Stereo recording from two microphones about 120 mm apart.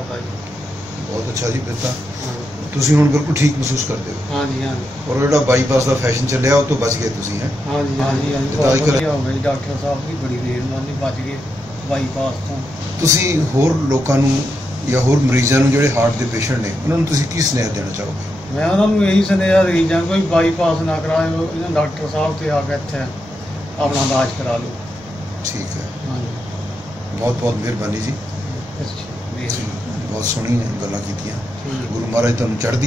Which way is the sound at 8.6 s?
25° right (ahead or behind).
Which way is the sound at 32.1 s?
30° right (ahead or behind).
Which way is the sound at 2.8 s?
25° right (ahead or behind).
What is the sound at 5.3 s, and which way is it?
A man's voice, 25° right (ahead or behind).